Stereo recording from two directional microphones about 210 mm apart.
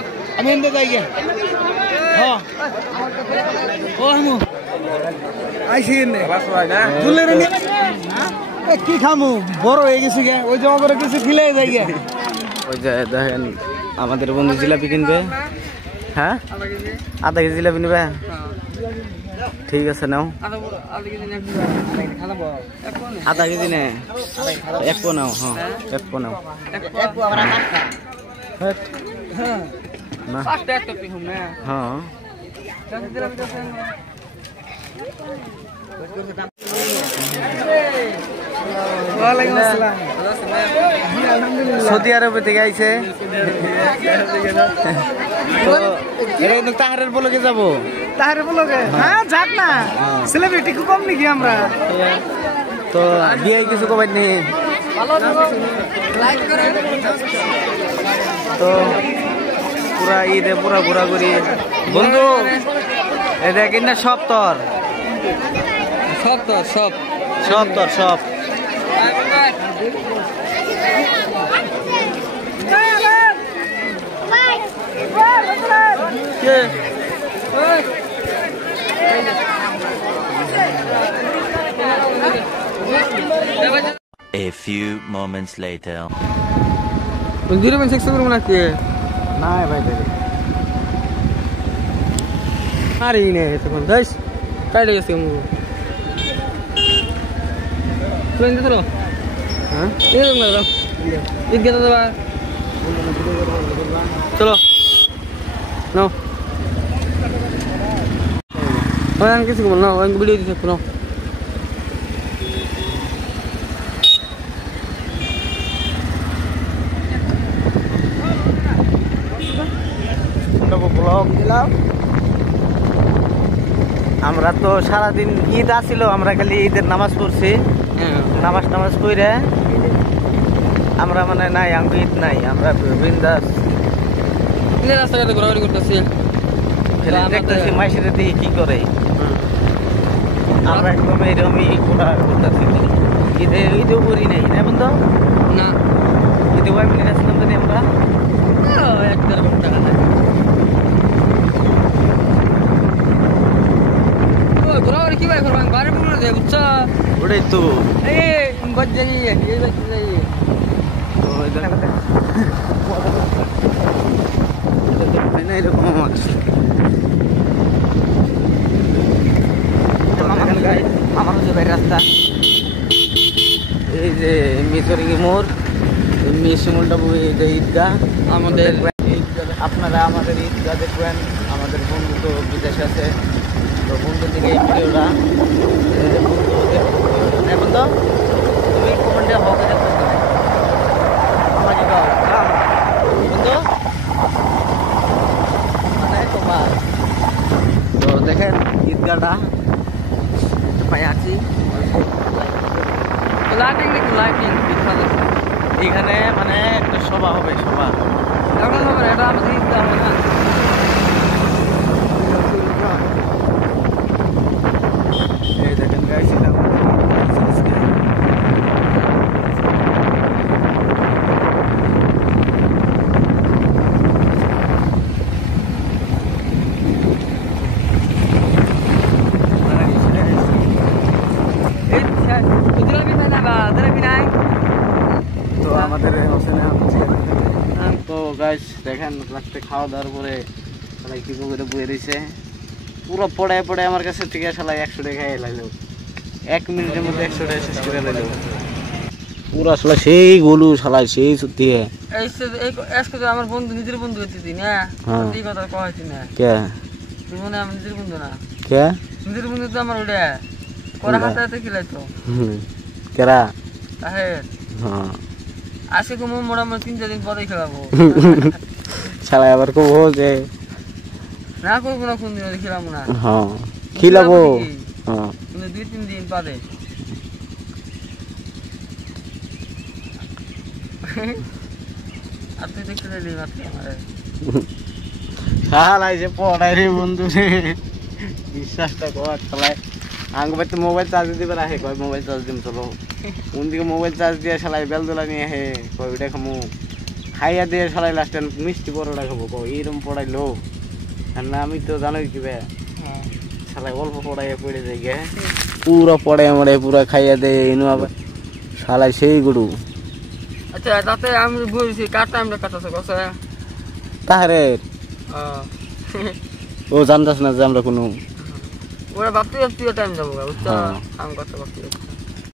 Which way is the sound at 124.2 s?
10° right (ahead or behind).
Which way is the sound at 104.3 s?
5° left (ahead or behind).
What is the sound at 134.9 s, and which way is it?
Speech, 30° right (ahead or behind).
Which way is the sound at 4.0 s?
45° left (ahead or behind).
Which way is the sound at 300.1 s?
Centre (ahead or behind).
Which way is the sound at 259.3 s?
5° right (ahead or behind).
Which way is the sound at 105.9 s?
10° right (ahead or behind).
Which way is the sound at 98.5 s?
50° right (ahead or behind).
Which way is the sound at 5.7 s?
55° right (ahead or behind).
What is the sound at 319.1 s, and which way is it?
Speech, centre (ahead or behind).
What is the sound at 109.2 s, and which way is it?
Speech, 10° right (ahead or behind).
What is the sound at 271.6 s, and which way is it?
Speech, 5° right (ahead or behind).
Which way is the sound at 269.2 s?
15° right (ahead or behind).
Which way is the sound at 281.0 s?
5° right (ahead or behind).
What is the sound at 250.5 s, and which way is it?
Speech, 20° right (ahead or behind).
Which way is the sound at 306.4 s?
15° right (ahead or behind).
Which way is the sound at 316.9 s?
25° right (ahead or behind).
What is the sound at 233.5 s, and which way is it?
Speech, 5° right (ahead or behind).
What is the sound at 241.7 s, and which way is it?
Speech, 10° right (ahead or behind).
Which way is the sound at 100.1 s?
40° right (ahead or behind).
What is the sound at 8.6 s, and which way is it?
Speech, 25° right (ahead or behind).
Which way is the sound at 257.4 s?
5° right (ahead or behind).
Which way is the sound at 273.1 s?
20° right (ahead or behind).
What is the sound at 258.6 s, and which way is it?
Speech, 15° right (ahead or behind).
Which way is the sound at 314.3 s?
20° right (ahead or behind).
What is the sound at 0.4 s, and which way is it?
Speech, 30° left (ahead or behind).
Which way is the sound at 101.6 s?
45° right (ahead or behind).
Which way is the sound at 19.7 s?
15° right (ahead or behind).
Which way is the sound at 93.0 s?
10° right (ahead or behind).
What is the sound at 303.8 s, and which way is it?
Speech, centre (ahead or behind).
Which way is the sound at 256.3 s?
15° right (ahead or behind).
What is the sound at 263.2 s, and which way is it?
Speech, 10° right (ahead or behind).